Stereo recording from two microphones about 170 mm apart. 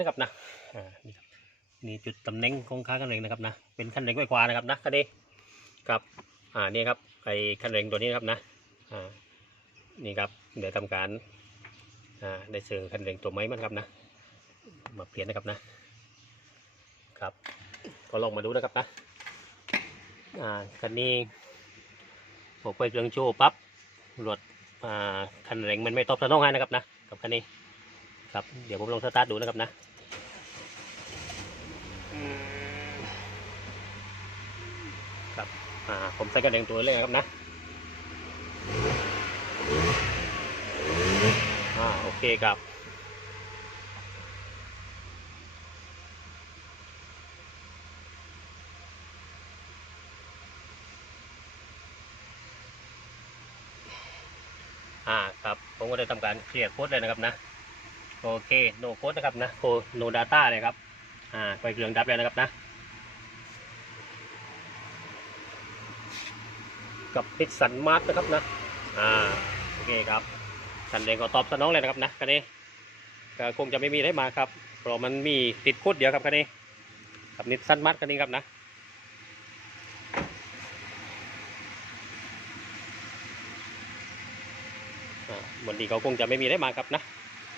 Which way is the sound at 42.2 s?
5° left (ahead or behind).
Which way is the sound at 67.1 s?
15° left (ahead or behind).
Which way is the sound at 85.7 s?
Centre (ahead or behind).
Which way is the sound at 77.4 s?
15° right (ahead or behind).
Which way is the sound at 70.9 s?
10° left (ahead or behind).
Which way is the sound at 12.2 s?
10° left (ahead or behind).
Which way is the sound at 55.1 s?
5° right (ahead or behind).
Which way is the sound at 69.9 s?
20° left (ahead or behind).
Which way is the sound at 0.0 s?
15° left (ahead or behind).